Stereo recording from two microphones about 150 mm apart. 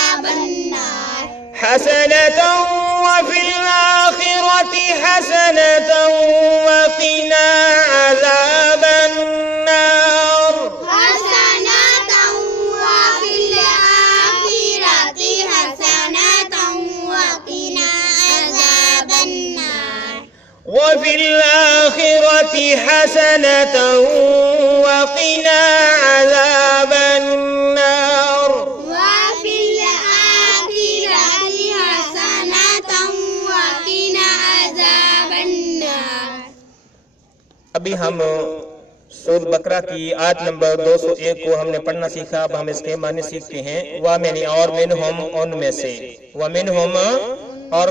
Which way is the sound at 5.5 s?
10° left (ahead or behind).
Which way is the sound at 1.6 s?
10° left (ahead or behind).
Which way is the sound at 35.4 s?
85° right.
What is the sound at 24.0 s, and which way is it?
Music, 10° left (ahead or behind).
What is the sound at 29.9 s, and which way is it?
Child singing, 35° left (ahead or behind).